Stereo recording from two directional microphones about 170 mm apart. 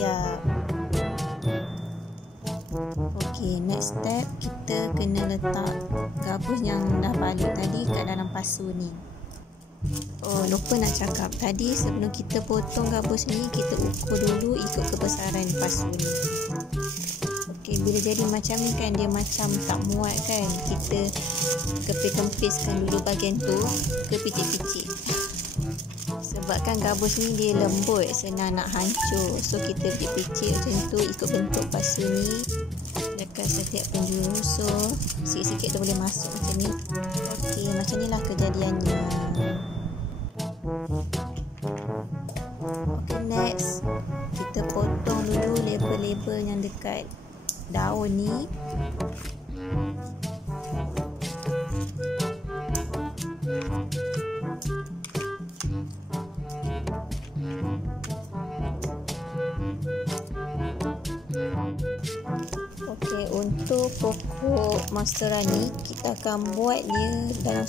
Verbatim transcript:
Ya. Okey, next step kita kena letak gabus yang dah balut tadi kat dalam pasu ni. Oh, lupa nak cakap tadi sebelum kita potong gabus ni, kita ukur dulu ikut kebesaran pasu ni. Okey, bila jadi macam ni kan, dia macam tak muat kan, kita kepis-kepiskan dulu bahagian tu, kepicit-picit. Sebab kan gabus ni dia lembut, senang nak hancur. So kita picit macam tu ikut bentuk pasu ni dekat setiap penjuru. So sikit-sikit dia boleh masuk macam ni. Okey, macam ni lah kejadiannya. Okey, next kita potong dulu label-label yang dekat daun ni. Okey, untuk pokok monstera ni kita akan buat dia dalam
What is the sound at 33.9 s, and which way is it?
Speech, centre (ahead or behind).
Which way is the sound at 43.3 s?
20° left (ahead or behind).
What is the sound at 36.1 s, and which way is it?
Speech, centre (ahead or behind).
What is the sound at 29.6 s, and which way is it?
Speech, centre (ahead or behind).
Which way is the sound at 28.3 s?
45° left (ahead or behind).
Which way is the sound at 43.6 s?
Centre (ahead or behind).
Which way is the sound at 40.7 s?
Centre (ahead or behind).